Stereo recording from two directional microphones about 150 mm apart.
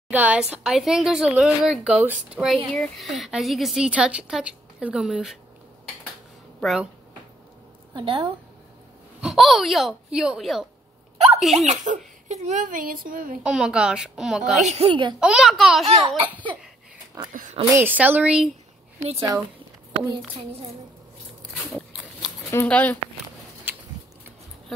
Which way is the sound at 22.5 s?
10° left (ahead or behind).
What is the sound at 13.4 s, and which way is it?
A woman's voice, 5° right (ahead or behind).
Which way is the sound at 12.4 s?
55° right (ahead or behind).